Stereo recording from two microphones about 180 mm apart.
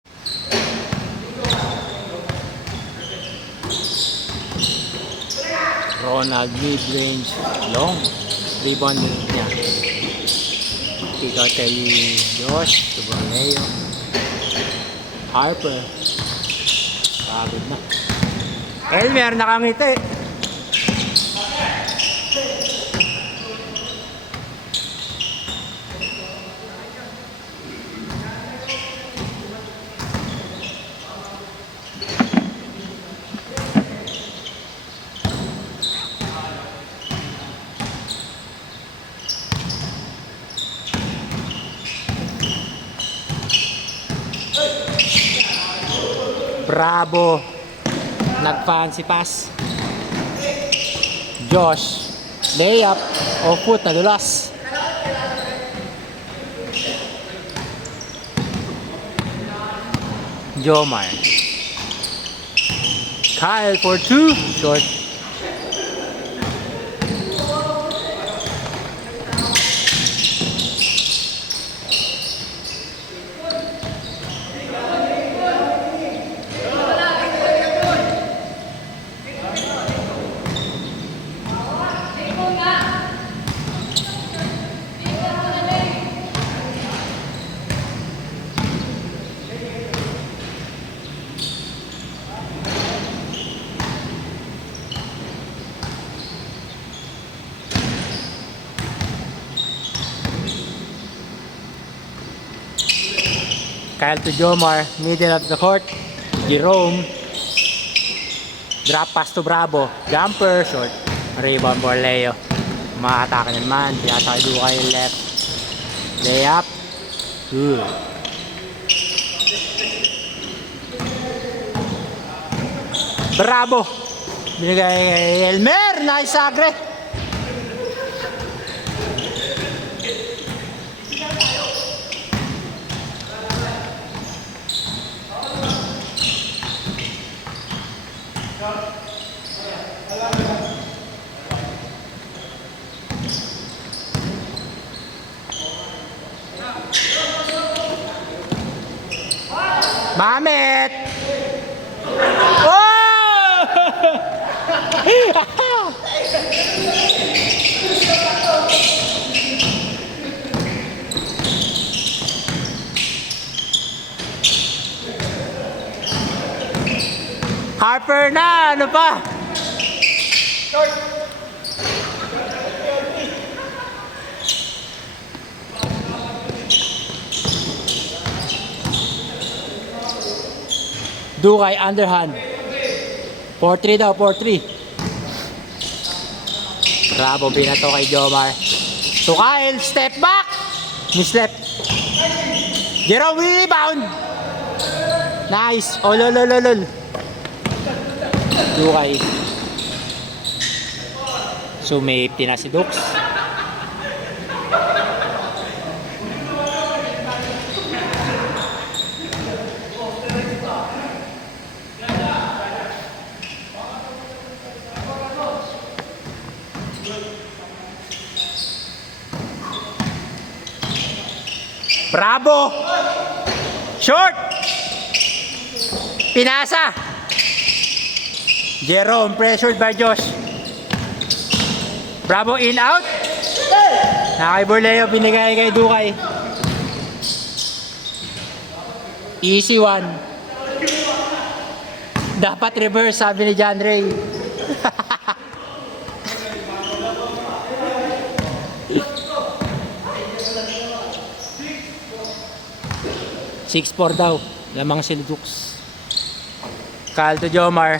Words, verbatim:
Ronald mid-range long rebound niya. Pick out kay Josh Tubaneo. Harper pagod na. Elmer nakangiti. Bravo, nag-fancy pass. Josh, layup o foot na lulas. Jomar, Kyle for two, short. Kyle to Jomar, middle of the court. Jerome, drop pass to Bravo, jumper, short. Rebound for Leo. Maatake naman, pinasa kay Duka yung left. Layup, good. Bravo, binigay kay Elmer, nice agre. Mamit! Oh! Harper na! Ano pa? Dukay underhand. four three daw, four three. Bravo, binato kay Jomar. To Kyle, step back. Mislep. Jerome, rebound. Nice. Oh, lol, lol, lol. Dukay. Sumipti na si Dux. Bravo! Short! Pinasa! Jerome pressured by Josh. Bravo in out. Nakay Borleo binigay kay Dukay. Easy one. Dapat reverse sabi ni John Ray. six four daw. Lamang si Dux. Kyle to Jomar.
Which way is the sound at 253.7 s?
30° left (ahead or behind).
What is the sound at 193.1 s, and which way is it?
A woman's voice, 20° left (ahead or behind).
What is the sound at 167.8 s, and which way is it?
Speech, 20° right (ahead or behind).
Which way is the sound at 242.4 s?
30° right (ahead or behind).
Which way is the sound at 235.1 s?
30° right (ahead or behind).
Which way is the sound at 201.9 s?
35° right (ahead or behind).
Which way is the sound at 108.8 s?
20° left (ahead or behind).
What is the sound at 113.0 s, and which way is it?
Speech, 10° right (ahead or behind).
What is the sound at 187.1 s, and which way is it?
Speech, 25° left (ahead or behind).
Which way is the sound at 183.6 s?
35° right (ahead or behind).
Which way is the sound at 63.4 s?
10° left (ahead or behind).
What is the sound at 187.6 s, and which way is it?
A woman's voice, 25° left (ahead or behind).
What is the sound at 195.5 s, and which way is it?
A woman's voice, 25° left (ahead or behind).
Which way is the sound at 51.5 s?
30° right (ahead or behind).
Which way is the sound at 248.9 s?
35° left (ahead or behind).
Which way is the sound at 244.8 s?
20° right (ahead or behind).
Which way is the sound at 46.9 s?
20° left (ahead or behind).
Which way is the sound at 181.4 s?
30° right (ahead or behind).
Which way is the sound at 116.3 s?
20° right (ahead or behind).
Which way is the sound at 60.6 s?
Centre (ahead or behind).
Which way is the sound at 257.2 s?
5° left (ahead or behind).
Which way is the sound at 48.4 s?
30° right (ahead or behind).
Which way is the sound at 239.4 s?
25° right (ahead or behind).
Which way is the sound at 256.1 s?
20° left (ahead or behind).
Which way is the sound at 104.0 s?
10° left (ahead or behind).